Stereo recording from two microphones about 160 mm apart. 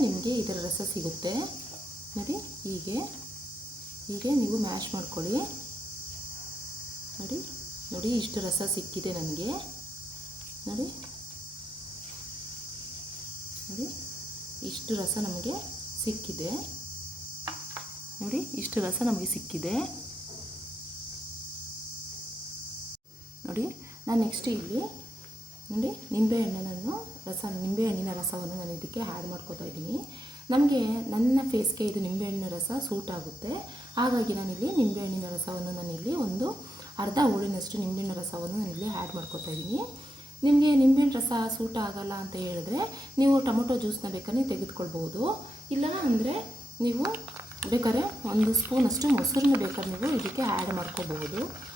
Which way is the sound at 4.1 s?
25° right (ahead or behind).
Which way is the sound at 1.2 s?
25° right (ahead or behind).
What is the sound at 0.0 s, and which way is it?
Cricket, 25° right (ahead or behind).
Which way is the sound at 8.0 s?
30° right (ahead or behind).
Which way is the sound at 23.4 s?
15° right (ahead or behind).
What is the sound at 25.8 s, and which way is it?
A woman's voice, 20° right (ahead or behind).